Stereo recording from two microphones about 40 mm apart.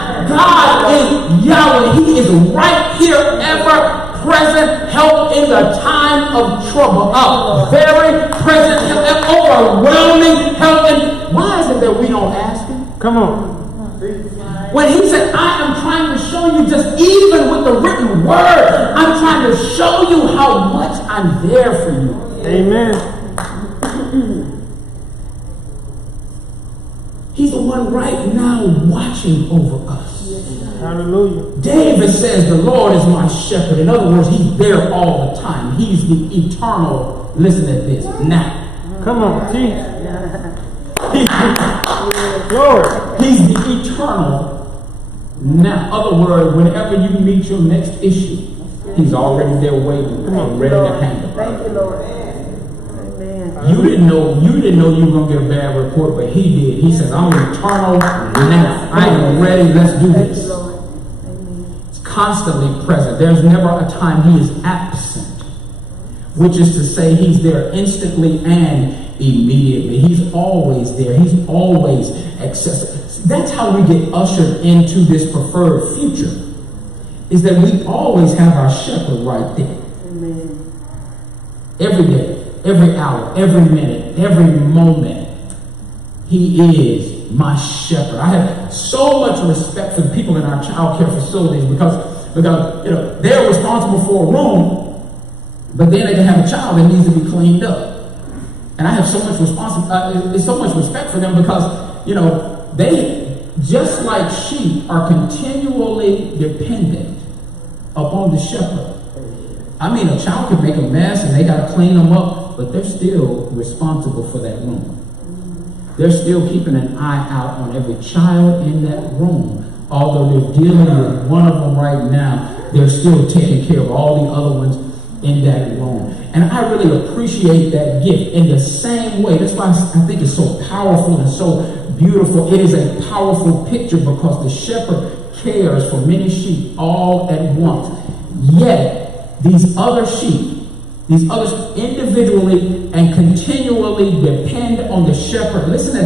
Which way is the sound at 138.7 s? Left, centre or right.
Centre.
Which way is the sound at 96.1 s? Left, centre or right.
Centre.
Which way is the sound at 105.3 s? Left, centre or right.
Centre.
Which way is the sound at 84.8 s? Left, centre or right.
Centre.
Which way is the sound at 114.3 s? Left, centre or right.
Left.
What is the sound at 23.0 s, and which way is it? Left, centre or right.
Clapping, centre.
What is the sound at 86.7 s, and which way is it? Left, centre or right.
Music, centre.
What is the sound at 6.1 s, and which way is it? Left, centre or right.
A man's voice, centre.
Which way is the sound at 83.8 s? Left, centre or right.
Centre.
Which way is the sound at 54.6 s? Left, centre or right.
Centre.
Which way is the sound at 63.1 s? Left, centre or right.
Centre.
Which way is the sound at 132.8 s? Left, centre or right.
Centre.